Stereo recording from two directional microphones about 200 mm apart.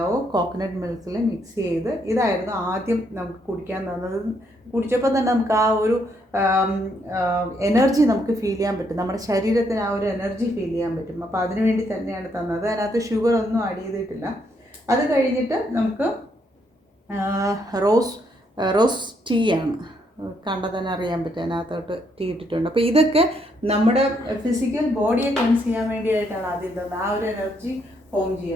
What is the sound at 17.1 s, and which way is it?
Speech, 10° right (ahead or behind).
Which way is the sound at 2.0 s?
15° right (ahead or behind).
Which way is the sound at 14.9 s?
15° right (ahead or behind).